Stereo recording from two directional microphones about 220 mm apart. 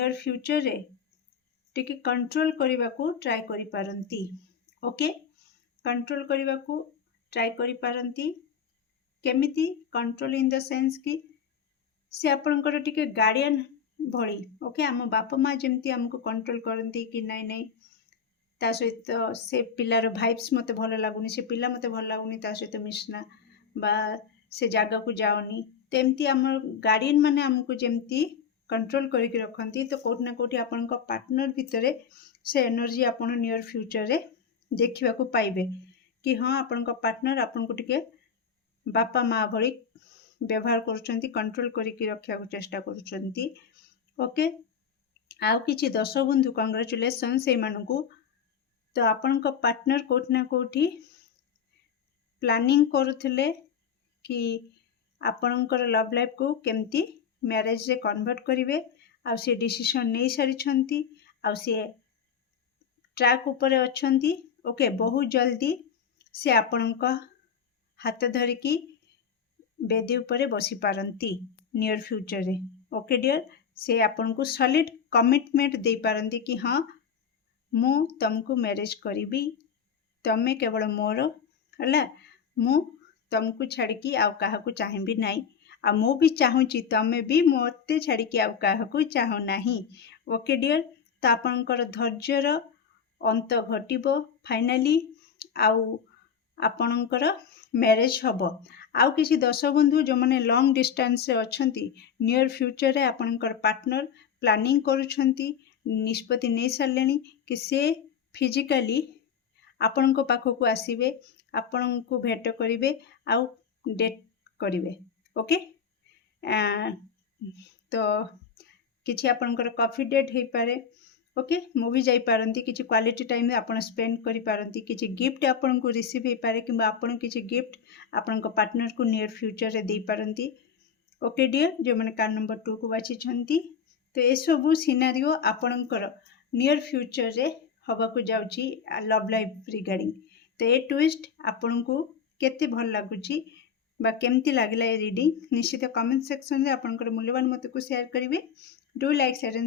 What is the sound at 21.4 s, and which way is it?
A woman's voice, 50° left (ahead or behind).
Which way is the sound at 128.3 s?
45° left (ahead or behind).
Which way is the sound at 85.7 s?
45° left (ahead or behind).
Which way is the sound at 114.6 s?
50° left (ahead or behind).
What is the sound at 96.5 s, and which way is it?
Speech, 50° left (ahead or behind).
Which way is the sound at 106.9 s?
50° left (ahead or behind).